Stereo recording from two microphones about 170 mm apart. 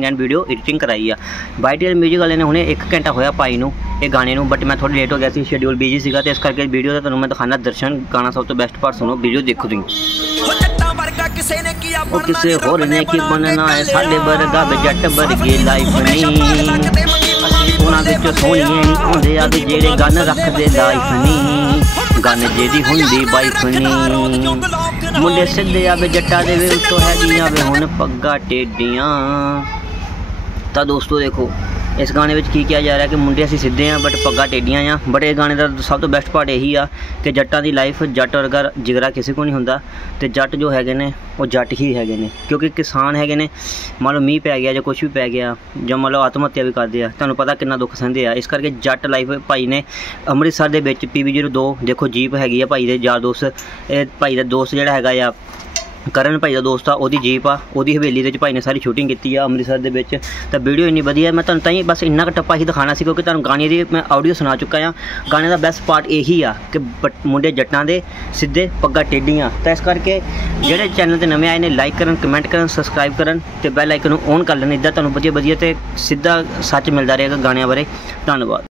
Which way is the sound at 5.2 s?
15° left (ahead or behind).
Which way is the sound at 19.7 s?
Centre (ahead or behind).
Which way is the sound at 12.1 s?
5° right (ahead or behind).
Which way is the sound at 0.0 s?
Centre (ahead or behind).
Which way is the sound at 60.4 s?
Centre (ahead or behind).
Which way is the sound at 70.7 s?
Centre (ahead or behind).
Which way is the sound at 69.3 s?
15° left (ahead or behind).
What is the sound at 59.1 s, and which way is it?
Speech, 15° left (ahead or behind).